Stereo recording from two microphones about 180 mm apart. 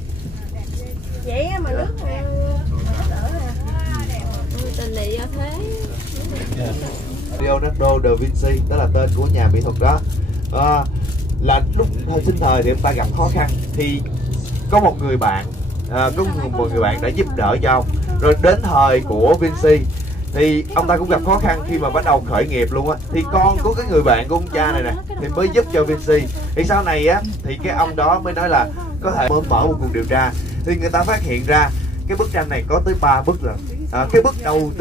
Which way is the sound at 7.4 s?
45° left (ahead or behind).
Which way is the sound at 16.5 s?
35° left (ahead or behind).